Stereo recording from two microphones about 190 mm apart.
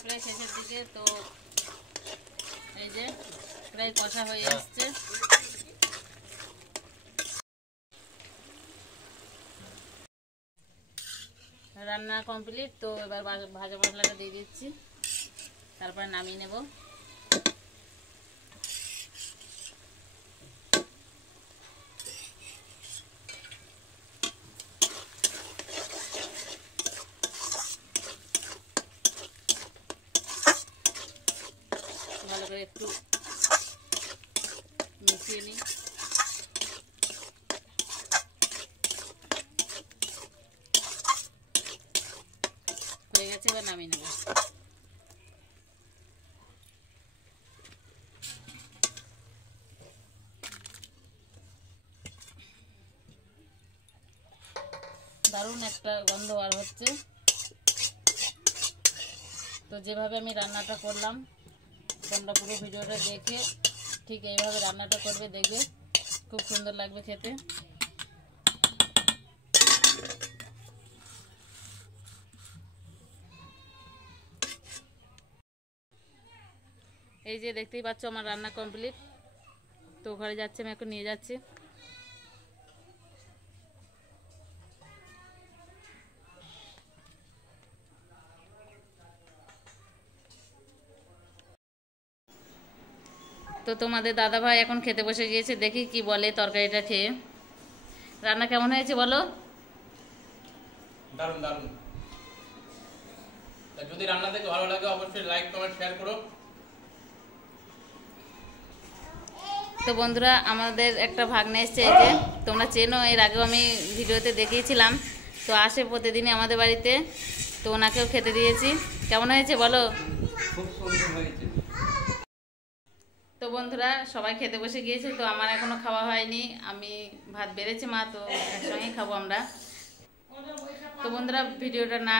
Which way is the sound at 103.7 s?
Centre (ahead or behind).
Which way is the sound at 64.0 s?
25° right (ahead or behind).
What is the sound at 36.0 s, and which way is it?
Stir, centre (ahead or behind).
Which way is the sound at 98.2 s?
Centre (ahead or behind).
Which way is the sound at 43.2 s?
55° right (ahead or behind).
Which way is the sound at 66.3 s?
20° right (ahead or behind).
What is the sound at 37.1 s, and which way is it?
Stir, 10° right (ahead or behind).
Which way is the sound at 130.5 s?
5° right (ahead or behind).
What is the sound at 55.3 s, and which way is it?
Dishes, 25° right (ahead or behind).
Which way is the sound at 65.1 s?
25° right (ahead or behind).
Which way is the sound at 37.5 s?
Centre (ahead or behind).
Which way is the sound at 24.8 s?
Centre (ahead or behind).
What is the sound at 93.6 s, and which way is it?
A woman's voice, centre (ahead or behind).